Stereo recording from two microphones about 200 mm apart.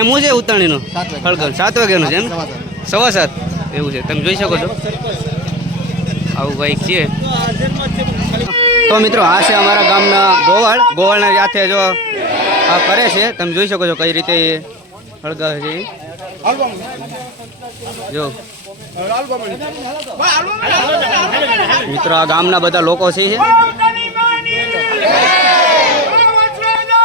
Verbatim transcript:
હું છે ઉતાણીનો હળગર સાત વાગ્યાનો છે એમ સવા સાત એવું છે તમે જોઈ શકો છો આવું કંઈક છે. તો મિત્રો આ છે અમારા ગામના ગોવાળ ગોવાળના સાથે જો આ કરે છે તમે જોઈ શકો છો કઈ રીતે હળગાવે છે જો મિત્રો આ ગામના બધા લોકો છે.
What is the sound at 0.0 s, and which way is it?
Speech, 20° right (ahead or behind).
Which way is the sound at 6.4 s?
10° right (ahead or behind).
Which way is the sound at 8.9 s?
15° right (ahead or behind).